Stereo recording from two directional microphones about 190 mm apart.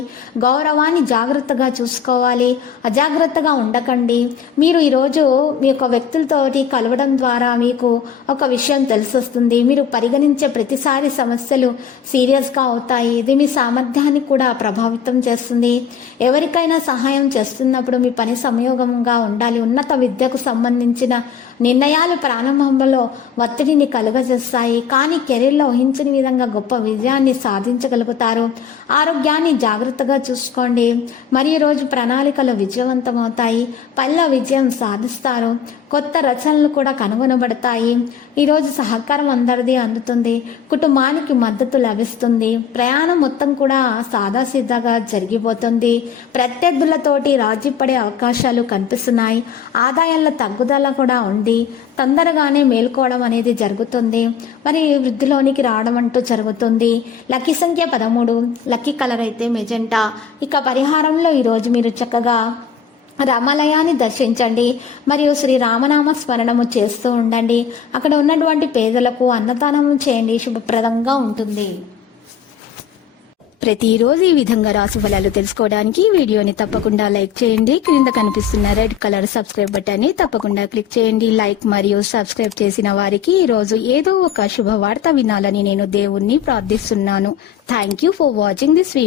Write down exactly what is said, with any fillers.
గౌరవాన్ని జాగ్రత్తగా చూసుకోవాలి, అజాగ్రత్తగా ఉండకండి. మీరు ఈరోజు మీ యొక్క వ్యక్తులతోటి కలవడం ద్వారా మీకు ఒక విషయం తెలిసొస్తుంది. మీరు పరిగణించే ప్రతిసారి సమస్యలు సీరియస్గా అవుతాయి. ఇది మీ సామర్థ్యాన్ని కూడా ప్రభావితం చేస్తుంది. ఎవరికైనా సహాయం చేస్తున్నప్పుడు మీ పని సంయోగంగా ఉండాలి. ఉన్నత విద్యకు సంబంధించిన నిర్ణయాలు ప్రారంభంలో ఒత్తిడిని కలుగజేస్తాయి, కానీ కెరీర్లో ఊహించని విధంగా గొప్ప విజయాన్ని సాధించగలుగుతారు. ఆరోగ్యాన్ని జాగ్రత్తగా చూసుకోండి. మరి రోజు ప్రణాళికలు విజయవంతమవుతాయి, పనిలో విజయం సాధిస్తారు. కొత్త రచనలు కూడా కనుగొనబడతాయి. ఈరోజు సహకారం అందరిది అందుతుంది. కుటుంబానికి మద్దతు లభిస్తుంది. ప్రయాణం మొత్తం కూడా సాదాసీదాగా జరిగిపోతుంది. ప్రత్యర్థులతోటి రాజీ పడే అవకాశాలు కనిపిస్తున్నాయి. ఆదాయాల తగ్గుదల కూడా ఉంది. తొందరగానే మేల్కోవడం అనేది జరుగుతుంది. మరి వృద్ధిలోనికి రావడం అంటూ జరుగుతుంది. లక్కీ సంఖ్య పదమూడు, లక్కీ కలర్ అయితే మెజెంటా. ఇక పరిహారంలో ఈరోజు మీరు చక్కగా రామాలయాన్ని దర్శించండి మరియు శ్రీ రామనామ స్మరణము చేస్తూ ఉండండి. అక్కడ ఉన్నటువంటి పేదలకు అన్నదానం చేయండి, శుభప్రదంగా ఉంటుంది. ప్రతిరోజు ఈ విధంగా రాశి ఫలాలు తెలుసుకోవడానికి వీడియోని తప్పకుండా లైక్ చేయండి. క్రింద కనిపిస్తున్న రెడ్ కలర్ సబ్స్క్రైబ్ బటన్ ని తప్పకుండా క్లిక్ చేయండి. లైక్ మరియు సబ్స్క్రైబ్ చేసిన వారికి ఈ రోజు ఏదో ఒక శుభవార్త వినాలని నేను దేవుణ్ణి ప్రార్థిస్తున్నాను. Thank you for watching this video.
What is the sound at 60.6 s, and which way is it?
A woman's voice, 30° left (ahead or behind).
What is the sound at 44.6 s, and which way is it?
A woman's voice, 45° left (ahead or behind).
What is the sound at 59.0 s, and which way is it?
A woman's voice, 5° right (ahead or behind).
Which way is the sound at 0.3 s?
45° left (ahead or behind).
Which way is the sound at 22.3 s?
40° left (ahead or behind).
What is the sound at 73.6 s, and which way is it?
Speech, 70° left (ahead or behind).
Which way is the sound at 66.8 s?
35° left (ahead or behind).